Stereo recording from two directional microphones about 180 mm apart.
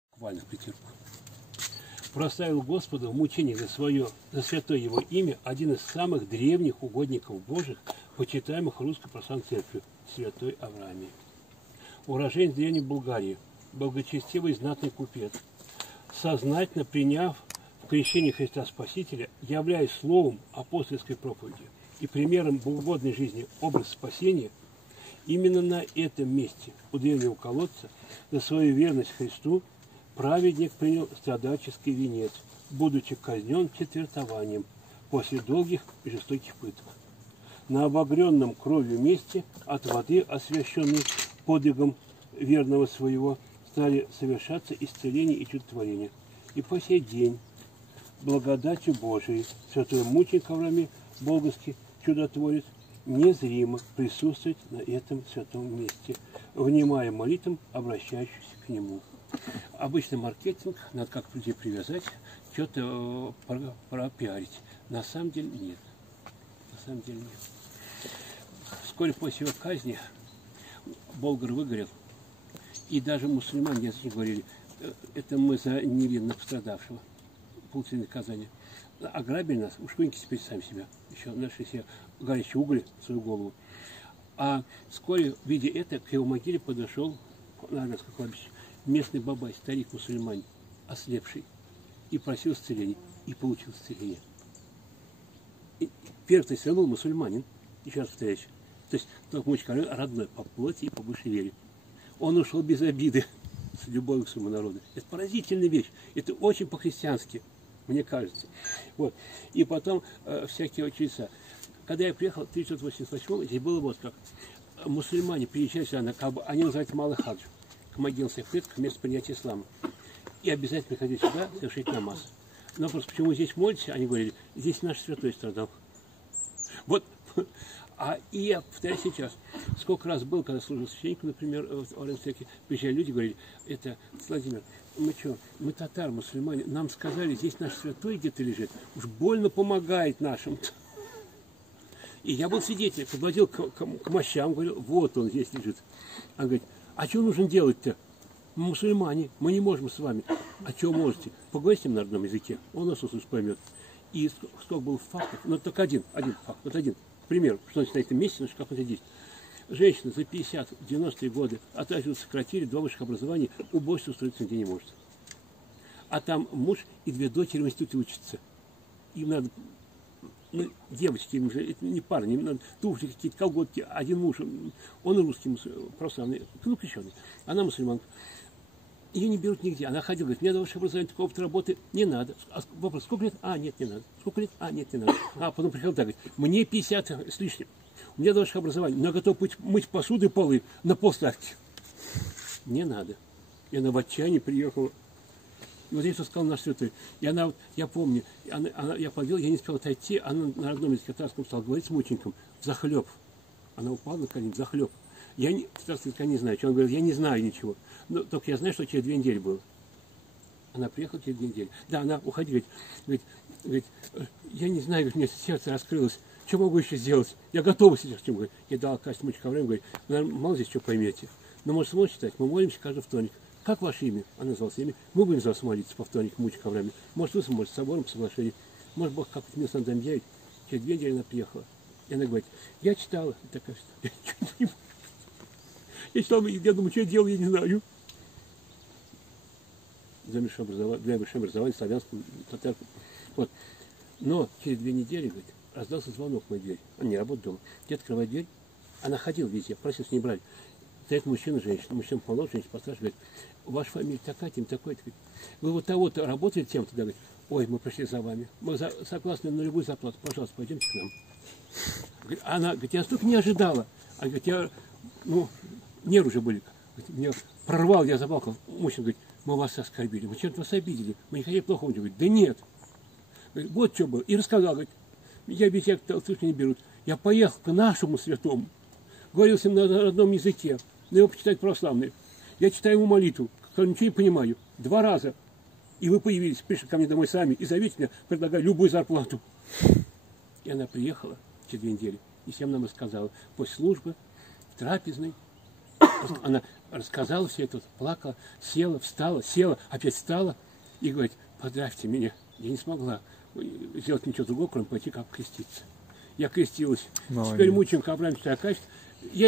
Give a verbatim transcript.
Буквально Петербург. Прославил Господа в мучениях за свое, за святое Его имя один из самых древних угодников Божьих, почитаемых Русской Православной Церкви, святой Авраамий. Уроженец древней Болгарии, благочестивый знатный купец, сознательно приняв в крещении Христа Спасителя, являясь словом апостольской проповеди и примером богоугодной жизни образ спасения, именно на этом месте у древнего колодца за свою верность Христу праведник принял страдальческий венец, будучи казнен четвертованием после долгих и жестоких пыток. На обогренном кровью месте от воды, освященной подвигом верного своего, стали совершаться исцеления и чудотворения. И по сей день благодатью Божией святой мученик Авраамий Болгарский чудотворец незримо присутствует на этом святом месте, внимая молитвам, обращающихся к нему. Обычный маркетинг, надо как людей привязать, что-то пропиарить. На самом деле нет. На самом деле нет. Вскоре после его казни болгар выгорел. И даже мусульмане говорили, это мы за невинно пострадавшего. Получили наказание. Ограбили нас, ушкуйники теперь сами себя. Еще нашли себе горячие угли в свою голову. А вскоре, видя это, к его могиле подошел, на армянское кладбище, местный бабай, старик-мусульманин, ослепший, и просил исцеления, и получил исцеление. Первый то был мусульманин, еще раз повторяю, то есть мученик родной по плоти и по высшей вере. Он ушел без обиды, с любовью к своему народу. Это поразительная вещь, это очень по-христиански, мне кажется. Вот. И потом э, всякие чудеса. Когда я приехал в тысяча девятьсот восемьдесят восьмом, здесь было вот как. Мусульмане приезжают сюда на Кабу, они называют малый хадж, к могилам своих предков, место принятия ислама. И обязательно приходить сюда совершить намаз. Но просто почему здесь молитесь, они говорили, здесь наш святой страдал. Вот. А и я повторяю сейчас, сколько раз был, когда служил священником, например, в Оренцеке, приезжали люди, говорили, это, Владимир, мы что, мы татары, мусульмане, нам сказали, здесь наш святой где-то лежит, уж больно помогает нашим. И я был свидетелем, подводил к, к, к мощам, говорил, вот он здесь лежит. Он говорит, а что нужно делать-то? Мы мусульмане, мы не можем с вами. А что можете? Поговорите с ним на родном языке, он нас услышит, поймет. И сколько было фактов, но только один, один факт, вот один. Пример, что значит на этом месте, значит, как это здесь. Женщина за пятьдесят, девяностые годы, а то сократили, два высших образования, уборщица устроиться нигде не может. А там муж и две дочери в институте учатся. Им надо Ну, девочки, уже, это не парни, туфли какие-то, колготки, один муж, он русский, православный, ну, крещеный, она мусульманка. Ее не берут нигде. Она ходила, говорит, мне ваше образование такого-то работы не надо. А вопрос, сколько лет? А, нет, не надо. Сколько лет? А, нет, не надо. А потом приходил так, говорит, мне пятьдесят с лишним. У меня ваше образование, но я готов мыть посуду и полы на полставки. Не надо. И она в отчаянии приехала. И вот здесь что сказал наш святой. И она, вот, я помню, она, она, я подвел, я не успел отойти, она на родном языке татарском стала говорить с мучеником захлеб. Она упала на колени, захлеб. Я не, татарский язык не знаю, что он говорит, я не знаю ничего. Но только я знаю, что через две недели было. Она приехала через две недели. Да, она уходила, говорит, говорит, говорит, я не знаю, как у меня сердце раскрылось, что могу еще сделать? Я готова сейчас к чему. Я дала качество мученика время, говорит, наверное, мало здесь что поймете. Но может сможете читать, мы молимся каждый вторник. Как ваше имя? Она назвалась имя. Мы будем за вас молиться по вторник, мученика время. Может вы сможете с собором, по соглашению. Может Бог как-то мне сам объявить. Через две недели она приехала. И она говорит, я читала. И такая, я ничего не понимаю. Я читал, я думаю, что я делал, я не знаю. Для высшего образования, для высшего образования славянского, татарского. Вот. Но через две недели, говорит, раздался звонок в мою дверь. Она не работает дома. Я открываю дверь. Она ходила везде, просил с ней брать. Стоит мужчина, женщина. Мужчина помоложе, женщина постарше. Говорит, ваша фамилия такая, тем такой. Вы вот того-то работали тем, тогда говорит, ой, мы пришли за вами. Мы за, согласны на любую зарплату. Пожалуйста, пойдемте к нам. Говорит, она говорит, я столько не ожидала. А говорит, я, ну, нервы уже были. Меня прорвал, я заплакал. Мужчина говорит, мы вас оскорбили, мы чем-то вас обидели, мы не хотели плохо. Он говорит, да нет. Говорит, вот что было. И рассказал, говорит, я без всяких толстых не берут. Я поехал к нашему святому, говорил с ним на родном языке, но его почитать православный. Я читаю ему молитву, ничего не понимаю. Два раза. И вы появились, пришли ко мне домой сами и зовите меня, предлагаю любую зарплату. И она приехала через две недели и всем нам рассказала. После службы, в трапезной, она рассказала все это, плакала, села, встала, села, опять встала и говорит, поздравьте меня. Я не смогла сделать ничего другого, кроме пойти как креститься. Я крестилась. Молодец. Теперь мучаем Авраам Читакаевич.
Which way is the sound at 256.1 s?
15° left (ahead or behind).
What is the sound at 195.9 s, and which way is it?
Speech, 15° left (ahead or behind).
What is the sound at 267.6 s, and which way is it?
Speech, 15° left (ahead or behind).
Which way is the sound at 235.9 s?
10° left (ahead or behind).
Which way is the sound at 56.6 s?
10° left (ahead or behind).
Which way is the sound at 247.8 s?
10° left (ahead or behind).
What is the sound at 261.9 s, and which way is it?
Speech, 15° left (ahead or behind).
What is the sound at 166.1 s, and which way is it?
A man's voice, 10° left (ahead or behind).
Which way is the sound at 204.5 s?
10° left (ahead or behind).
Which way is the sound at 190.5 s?
15° left (ahead or behind).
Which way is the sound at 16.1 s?
10° left (ahead or behind).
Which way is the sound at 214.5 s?
15° left (ahead or behind).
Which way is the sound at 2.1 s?
15° left (ahead or behind).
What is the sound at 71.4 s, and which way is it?
Speech, 10° left (ahead or behind).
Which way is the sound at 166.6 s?
10° left (ahead or behind).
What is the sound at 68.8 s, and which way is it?
Speech, 10° left (ahead or behind).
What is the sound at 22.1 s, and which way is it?
Speech, 10° left (ahead or behind).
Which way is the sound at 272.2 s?
15° left (ahead or behind).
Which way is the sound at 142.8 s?
15° left (ahead or behind).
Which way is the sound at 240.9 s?
10° left (ahead or behind).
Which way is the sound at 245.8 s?
15° left (ahead or behind).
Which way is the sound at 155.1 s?
10° left (ahead or behind).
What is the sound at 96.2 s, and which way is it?
Speech, 15° left (ahead or behind).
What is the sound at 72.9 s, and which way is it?
Speech, 10° left (ahead or behind).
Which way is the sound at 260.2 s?
Centre (ahead or behind).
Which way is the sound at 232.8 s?
10° left (ahead or behind).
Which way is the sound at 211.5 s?
10° left (ahead or behind).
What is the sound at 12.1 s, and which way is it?
Speech, 10° left (ahead or behind).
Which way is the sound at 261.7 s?
15° left (ahead or behind).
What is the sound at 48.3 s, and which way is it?
Speech, 10° left (ahead or behind).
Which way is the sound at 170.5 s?
10° left (ahead or behind).